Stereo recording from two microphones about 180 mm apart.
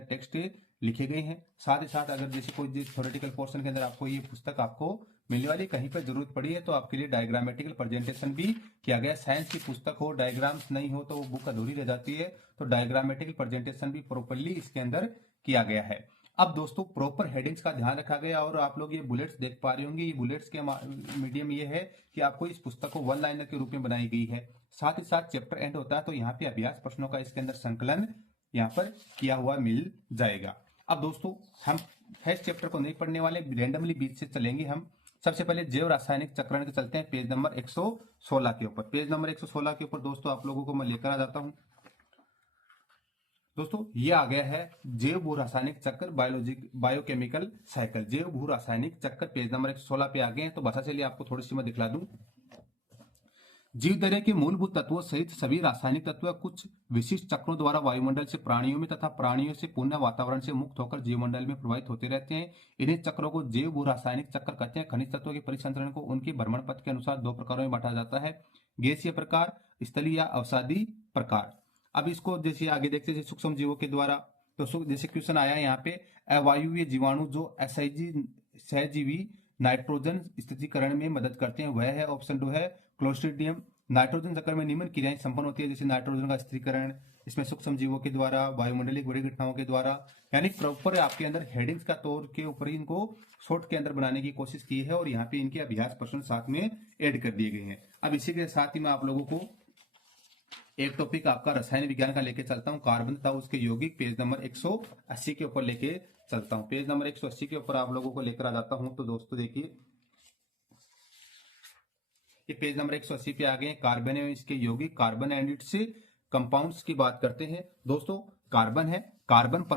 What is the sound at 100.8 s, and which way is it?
Speech, 50° left (ahead or behind).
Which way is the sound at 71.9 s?
35° left (ahead or behind).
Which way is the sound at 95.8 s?
45° left (ahead or behind).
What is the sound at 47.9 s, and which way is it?
Speech, 35° left (ahead or behind).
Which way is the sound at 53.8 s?
30° left (ahead or behind).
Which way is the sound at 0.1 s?
35° left (ahead or behind).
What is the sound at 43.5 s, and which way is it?
Speech, 30° left (ahead or behind).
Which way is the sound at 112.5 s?
45° left (ahead or behind).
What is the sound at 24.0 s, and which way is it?
Speech, 30° left (ahead or behind).